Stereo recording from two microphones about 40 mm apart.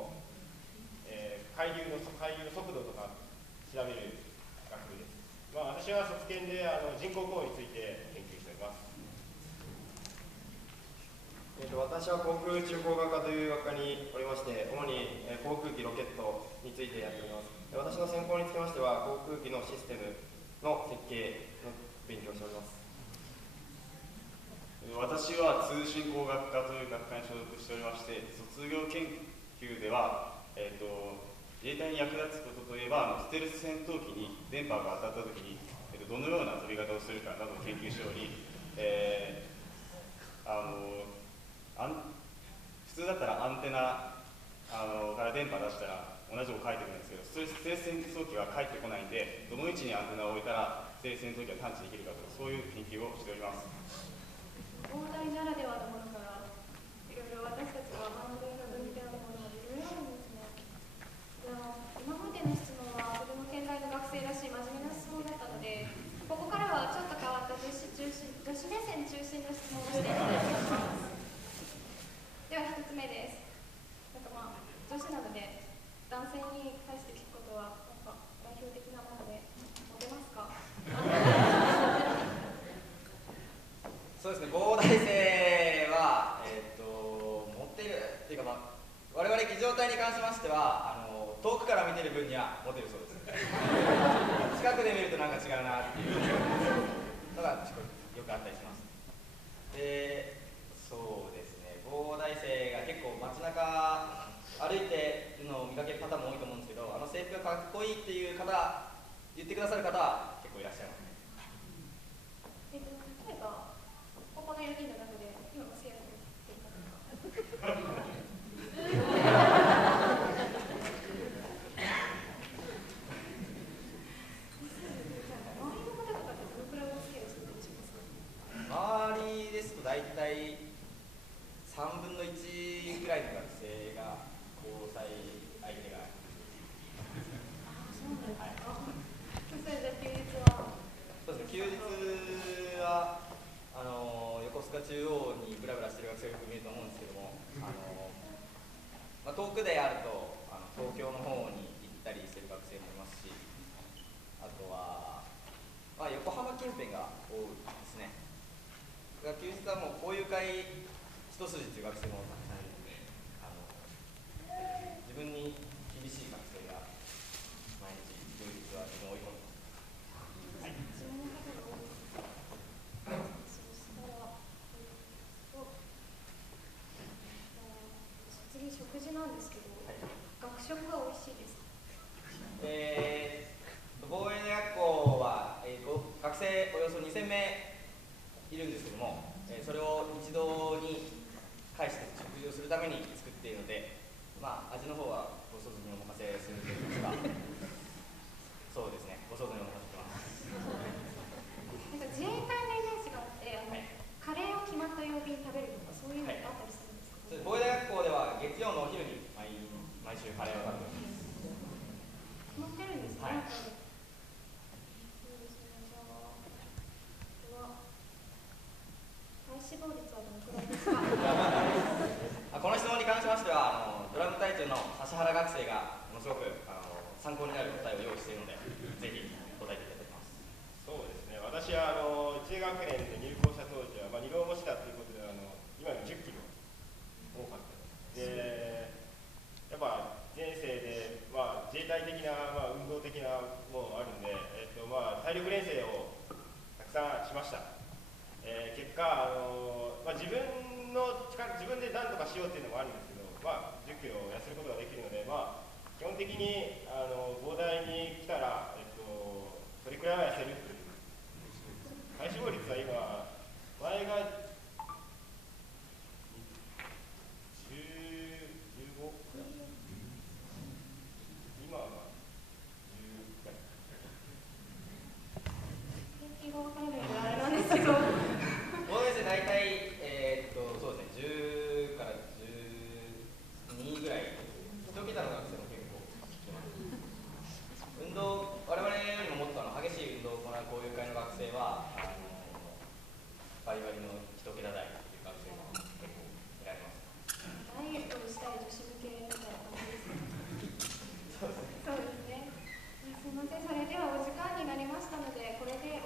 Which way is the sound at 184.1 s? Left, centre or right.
Centre.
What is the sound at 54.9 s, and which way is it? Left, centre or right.
A woman's voice, centre.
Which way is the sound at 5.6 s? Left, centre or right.
Centre.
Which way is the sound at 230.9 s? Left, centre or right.
Centre.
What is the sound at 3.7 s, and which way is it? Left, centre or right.
A man's voice, centre.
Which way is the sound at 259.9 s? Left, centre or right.
Centre.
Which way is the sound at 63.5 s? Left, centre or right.
Centre.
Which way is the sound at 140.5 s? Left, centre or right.
Right.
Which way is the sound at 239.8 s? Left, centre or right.
Centre.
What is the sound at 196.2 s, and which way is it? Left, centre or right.
A man's voice, centre.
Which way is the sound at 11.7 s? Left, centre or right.
Centre.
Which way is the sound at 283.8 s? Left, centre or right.
Centre.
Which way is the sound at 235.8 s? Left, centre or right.
Centre.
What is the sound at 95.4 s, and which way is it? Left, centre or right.
A man's voice, centre.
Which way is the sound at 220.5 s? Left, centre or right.
Centre.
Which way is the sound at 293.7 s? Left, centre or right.
Centre.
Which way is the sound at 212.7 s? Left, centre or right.
Centre.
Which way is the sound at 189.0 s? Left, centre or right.
Centre.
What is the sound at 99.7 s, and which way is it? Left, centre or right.
A man's voice, centre.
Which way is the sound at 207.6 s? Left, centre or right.
Centre.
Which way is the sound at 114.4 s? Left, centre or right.
Centre.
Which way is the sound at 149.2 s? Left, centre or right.
Centre.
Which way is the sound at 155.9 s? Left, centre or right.
Centre.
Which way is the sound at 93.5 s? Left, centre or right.
Centre.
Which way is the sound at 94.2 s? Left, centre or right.
Centre.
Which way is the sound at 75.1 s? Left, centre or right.
Centre.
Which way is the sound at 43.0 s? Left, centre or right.
Centre.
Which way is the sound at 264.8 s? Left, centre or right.
Centre.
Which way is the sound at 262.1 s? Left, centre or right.
Centre.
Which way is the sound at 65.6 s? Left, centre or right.
Centre.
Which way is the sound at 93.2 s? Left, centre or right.
Left.